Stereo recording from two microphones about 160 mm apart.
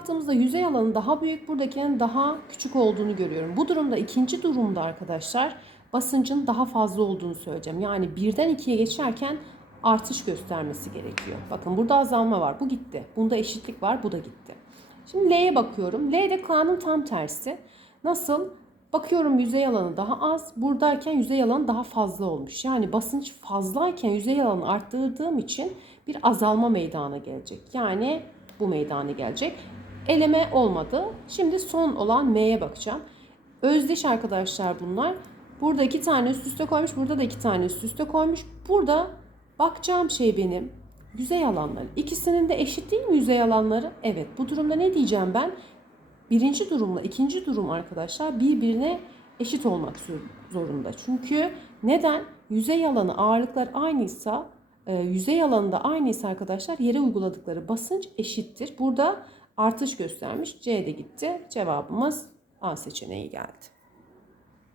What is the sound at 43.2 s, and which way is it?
A woman's voice, 35° right (ahead or behind).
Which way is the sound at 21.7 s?
35° right (ahead or behind).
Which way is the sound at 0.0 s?
35° right (ahead or behind).